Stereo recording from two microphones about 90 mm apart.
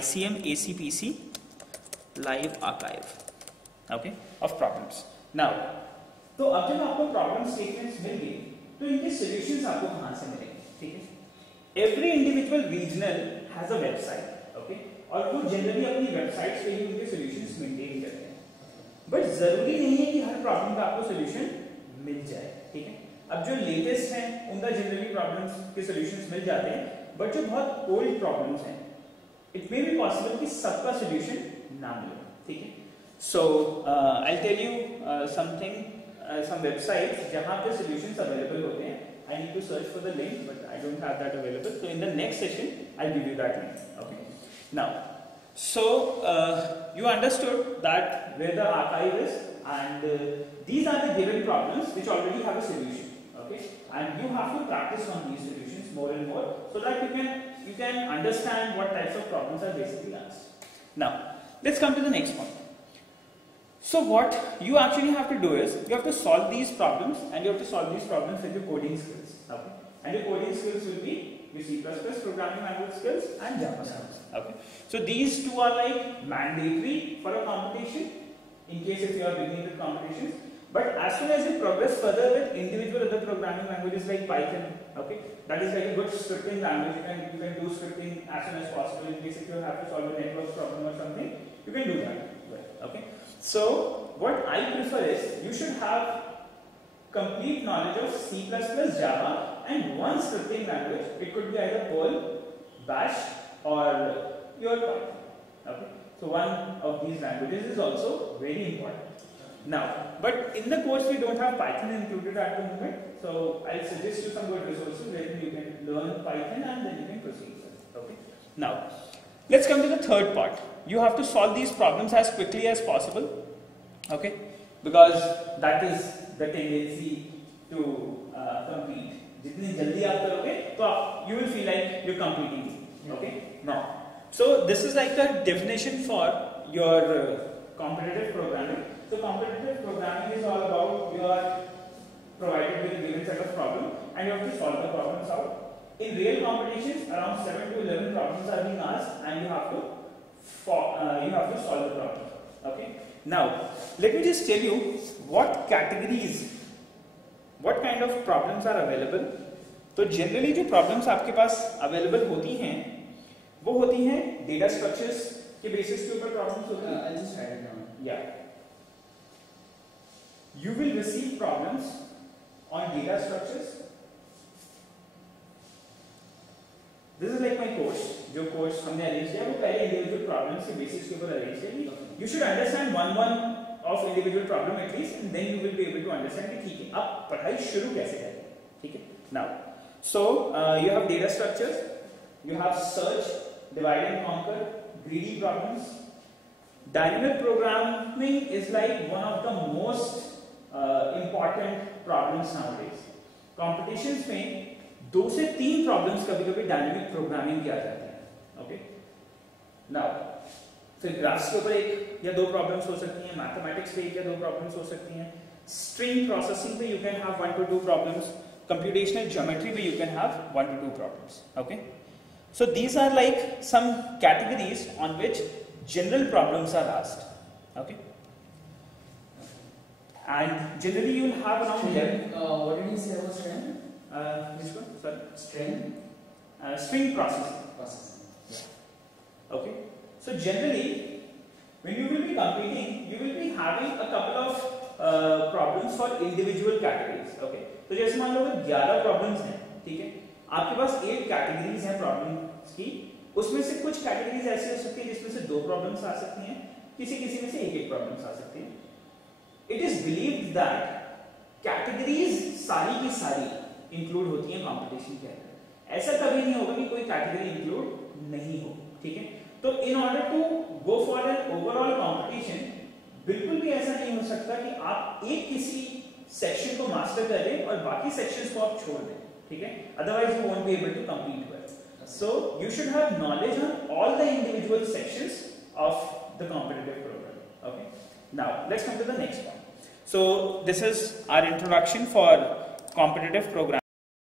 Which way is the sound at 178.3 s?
45° left (ahead or behind).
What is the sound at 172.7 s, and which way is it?
A man's voice, 50° left (ahead or behind).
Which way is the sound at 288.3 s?
35° left (ahead or behind).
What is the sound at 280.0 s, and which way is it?
Speech, 30° left (ahead or behind).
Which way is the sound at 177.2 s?
25° left (ahead or behind).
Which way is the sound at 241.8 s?
45° left (ahead or behind).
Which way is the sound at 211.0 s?
40° left (ahead or behind).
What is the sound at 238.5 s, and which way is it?
Speech, 50° left (ahead or behind).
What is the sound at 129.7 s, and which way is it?
Speech, 40° left (ahead or behind).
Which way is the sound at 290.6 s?
10° left (ahead or behind).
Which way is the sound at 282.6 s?
30° left (ahead or behind).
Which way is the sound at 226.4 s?
Centre (ahead or behind).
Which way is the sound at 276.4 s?
30° left (ahead or behind).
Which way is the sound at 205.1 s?
25° left (ahead or behind).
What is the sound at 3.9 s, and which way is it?
A man's voice, centre (ahead or behind).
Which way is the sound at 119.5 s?
10° left (ahead or behind).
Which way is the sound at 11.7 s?
15° left (ahead or behind).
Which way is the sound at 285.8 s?
30° left (ahead or behind).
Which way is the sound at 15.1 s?
40° left (ahead or behind).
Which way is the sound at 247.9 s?
30° left (ahead or behind).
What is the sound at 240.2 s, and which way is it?
A man's voice, 30° left (ahead or behind).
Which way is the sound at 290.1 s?
20° left (ahead or behind).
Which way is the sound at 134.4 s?
15° left (ahead or behind).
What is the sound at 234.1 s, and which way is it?
A man's voice, 30° left (ahead or behind).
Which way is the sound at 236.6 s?
35° left (ahead or behind).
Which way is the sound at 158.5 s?
20° left (ahead or behind).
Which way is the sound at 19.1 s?
30° left (ahead or behind).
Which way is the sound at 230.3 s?
30° left (ahead or behind).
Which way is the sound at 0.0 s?
Centre (ahead or behind).